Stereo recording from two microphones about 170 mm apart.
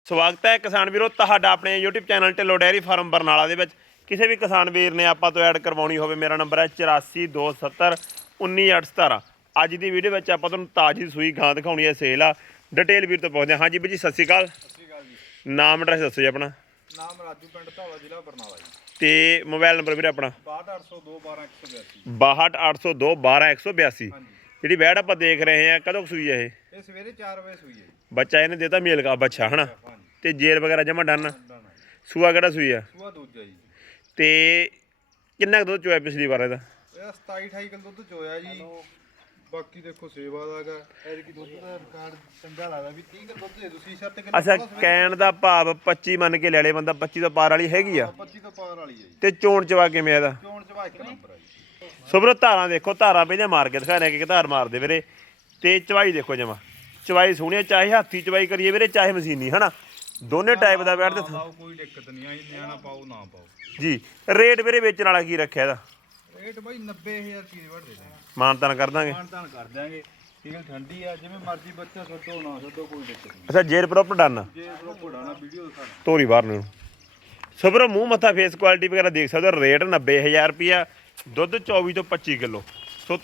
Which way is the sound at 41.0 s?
10° right (ahead or behind).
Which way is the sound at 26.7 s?
65° right (ahead or behind).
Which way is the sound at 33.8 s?
10° right (ahead or behind).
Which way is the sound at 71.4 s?
10° right (ahead or behind).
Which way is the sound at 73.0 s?
Centre (ahead or behind).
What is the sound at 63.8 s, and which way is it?
Speech, 15° right (ahead or behind).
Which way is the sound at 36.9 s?
75° right (ahead or behind).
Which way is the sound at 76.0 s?
10° right (ahead or behind).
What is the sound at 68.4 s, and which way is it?
Speech, 10° right (ahead or behind).